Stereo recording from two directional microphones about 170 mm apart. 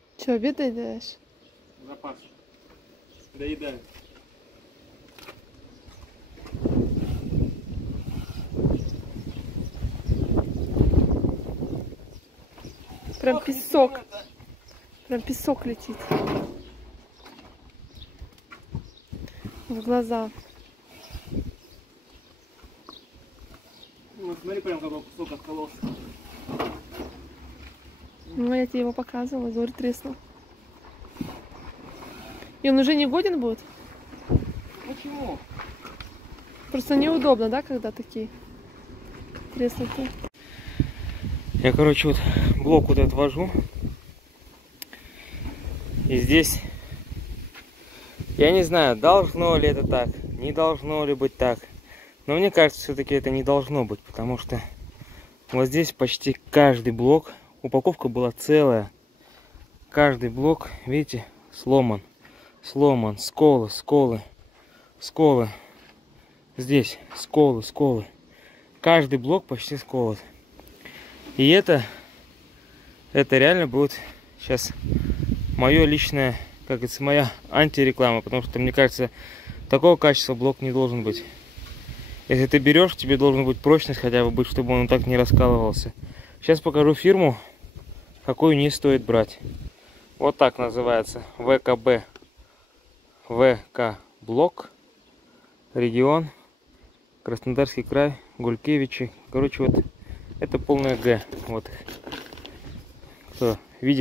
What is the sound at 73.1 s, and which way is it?
Speech, 20° right (ahead or behind).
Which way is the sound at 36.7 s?
15° right (ahead or behind).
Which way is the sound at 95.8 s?
5° right (ahead or behind).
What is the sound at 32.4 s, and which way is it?
Speech, 15° right (ahead or behind).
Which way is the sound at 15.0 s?
15° right (ahead or behind).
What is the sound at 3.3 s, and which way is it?
Speech, 15° right (ahead or behind).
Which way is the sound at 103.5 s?
15° right (ahead or behind).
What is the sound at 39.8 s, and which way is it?
Speech, 60° right (ahead or behind).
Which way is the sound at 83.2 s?
15° right (ahead or behind).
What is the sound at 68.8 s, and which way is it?
Speech, 10° right (ahead or behind).